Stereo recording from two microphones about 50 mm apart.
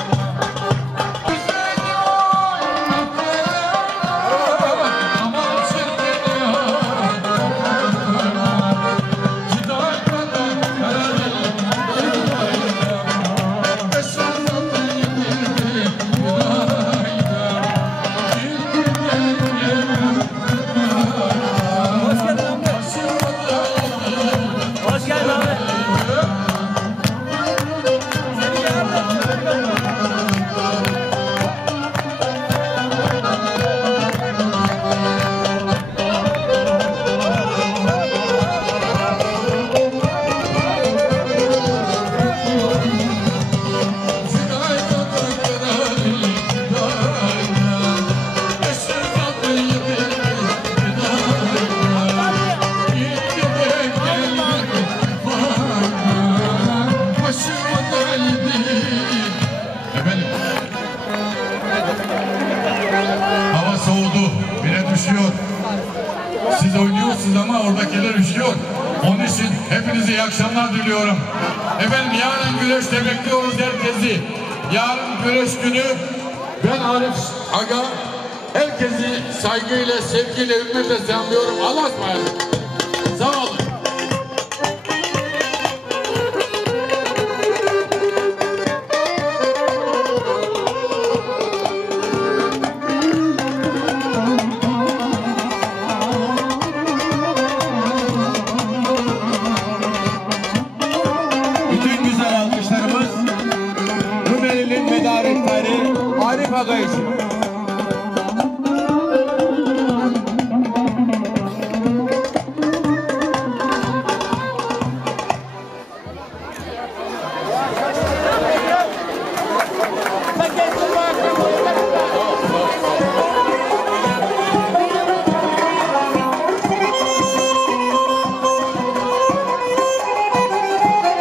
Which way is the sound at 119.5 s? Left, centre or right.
Centre.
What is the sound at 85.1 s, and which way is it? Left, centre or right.
Music, centre.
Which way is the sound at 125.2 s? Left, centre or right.
Left.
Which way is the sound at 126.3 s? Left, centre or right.
Centre.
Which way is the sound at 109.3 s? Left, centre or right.
Centre.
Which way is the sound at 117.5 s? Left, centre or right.
Centre.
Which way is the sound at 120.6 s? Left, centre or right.
Centre.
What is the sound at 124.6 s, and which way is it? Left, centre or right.
Music, centre.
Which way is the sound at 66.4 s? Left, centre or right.
Centre.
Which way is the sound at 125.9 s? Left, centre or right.
Centre.